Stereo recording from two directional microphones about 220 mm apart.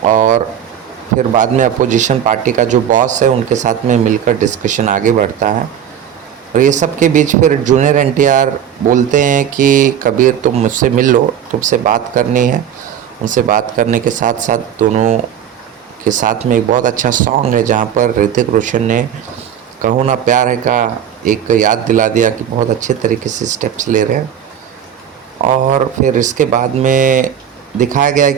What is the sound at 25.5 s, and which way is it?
Speech, 35° right (ahead or behind).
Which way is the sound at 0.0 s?
35° right (ahead or behind).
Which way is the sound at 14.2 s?
35° right (ahead or behind).